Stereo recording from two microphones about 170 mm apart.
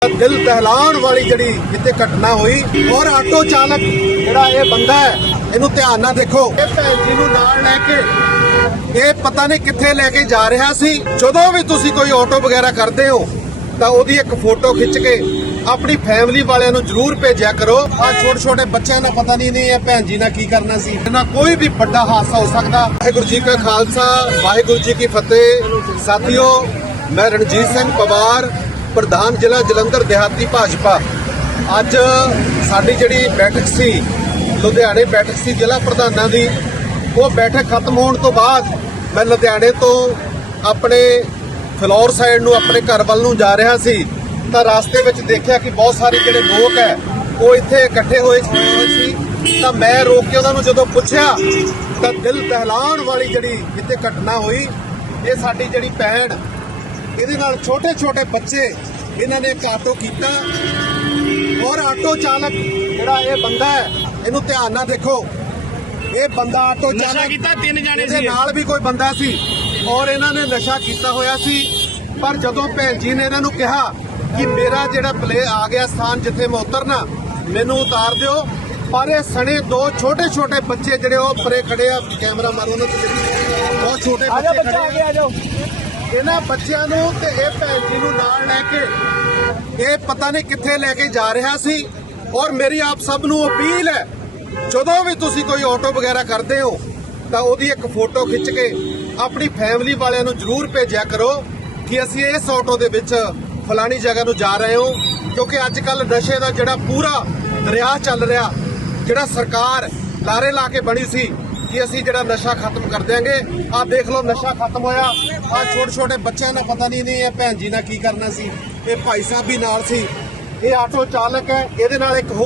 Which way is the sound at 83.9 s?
45° right (ahead or behind).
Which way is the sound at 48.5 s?
25° left (ahead or behind).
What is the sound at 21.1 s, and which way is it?
Speech, 5° left (ahead or behind).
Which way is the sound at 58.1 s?
60° right (ahead or behind).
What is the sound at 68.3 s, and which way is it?
Speech, 20° right (ahead or behind).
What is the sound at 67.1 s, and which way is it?
A man's voice, 50° left (ahead or behind).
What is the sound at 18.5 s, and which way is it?
Speech, 35° right (ahead or behind).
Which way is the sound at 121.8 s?
10° right (ahead or behind).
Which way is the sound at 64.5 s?
30° right (ahead or behind).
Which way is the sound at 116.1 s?
45° right (ahead or behind).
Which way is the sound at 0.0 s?
5° right (ahead or behind).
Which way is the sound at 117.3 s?
65° right (ahead or behind).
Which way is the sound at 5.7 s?
30° right (ahead or behind).